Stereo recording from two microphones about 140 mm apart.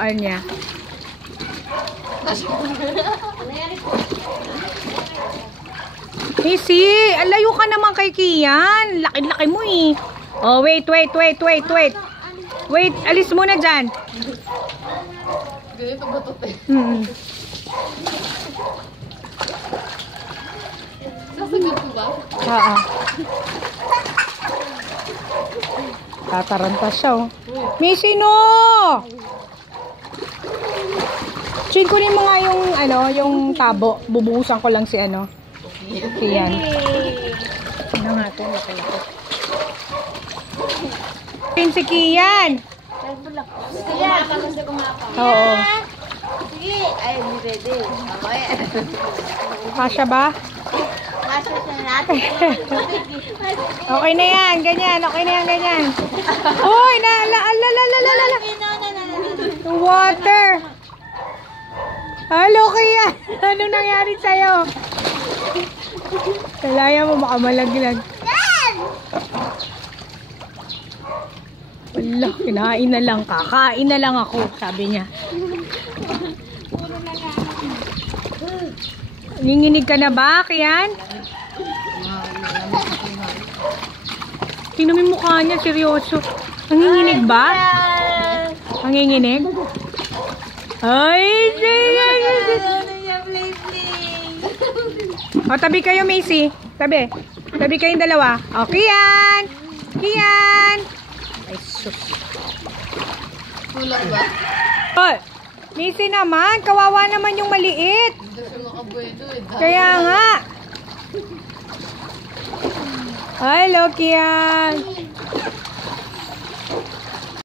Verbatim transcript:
Anya. Missy, alayo ka naman kay Kian. Laki-laki mo eh. Oh, wait, wait, wait, wait, wait. Wait, alis muna dyan. Ganito ba ito? Hmm. Sasagot ko ba? Oo. Tataranta siya oh. Missy, no! Chin, kunin mo nga yung, ano, yung tabo. Bubuhusan ko lang si, ano. Kian. Ano nga ito? Laki-laki. Pin si Kian. Kian. Oo. Sige. Ay, hindi pwede. Kasya ba? Kasya siya natin. Okay na yan. Ganyan. Okay na yan. Ganyan. Uy! Nalalalala. Water. Hello, Kian. Ano nangyari sa'yo? Kalaya mo baka malaglag. Wala, kinain na lang. Kakain na lang ako, sabi niya. Ninginig ka na ba, Kian? Tingnan mo yung mukha niya, seryoso. Nanginginig ba? Nanginginig? Ay, o, tabi kayo, Macy. Tabi. Tabi kayong dalawa. O, Kian! Kian! Ay, sus. Tulog ba? O, Macy naman. Kawawa naman yung maliit. Kaya nga. Hello, Kian.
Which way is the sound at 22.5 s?
15° left (ahead or behind).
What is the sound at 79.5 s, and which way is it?
Speech, 15° left (ahead or behind).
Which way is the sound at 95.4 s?
5° right (ahead or behind).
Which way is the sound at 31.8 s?
35° left (ahead or behind).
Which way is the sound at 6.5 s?
Centre (ahead or behind).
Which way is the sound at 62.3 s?
15° left (ahead or behind).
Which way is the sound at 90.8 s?
10° left (ahead or behind).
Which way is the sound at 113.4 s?
15° left (ahead or behind).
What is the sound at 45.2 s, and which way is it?
Speech, 30° right (ahead or behind).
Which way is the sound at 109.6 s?
15° left (ahead or behind).